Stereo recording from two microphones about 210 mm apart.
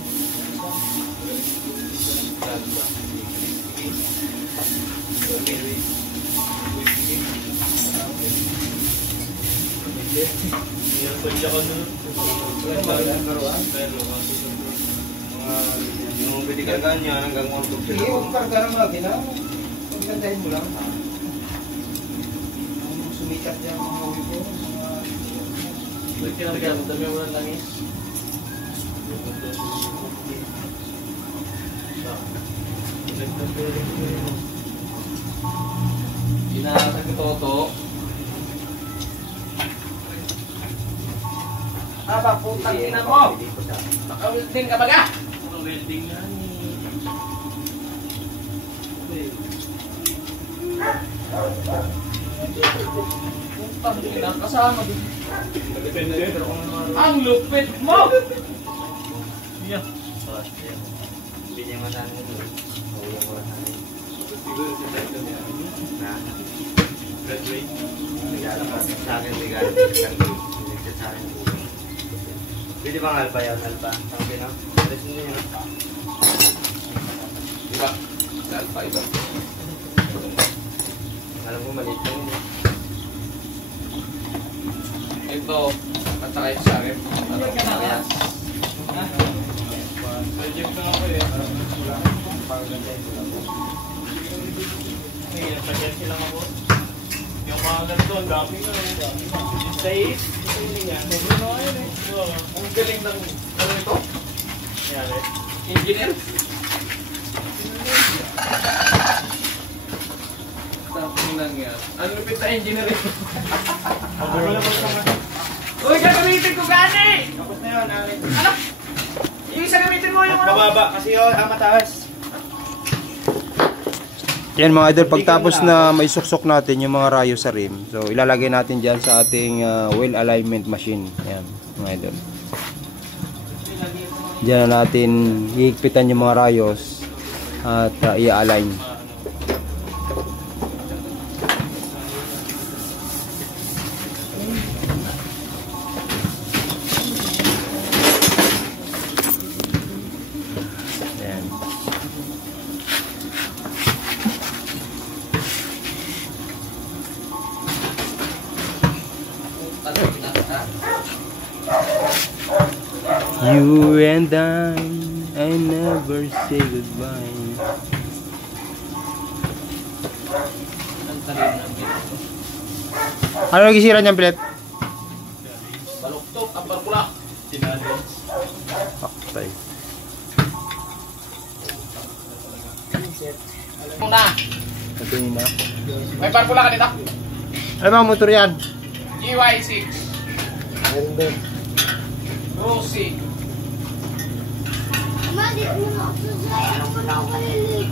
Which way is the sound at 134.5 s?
20° left (ahead or behind).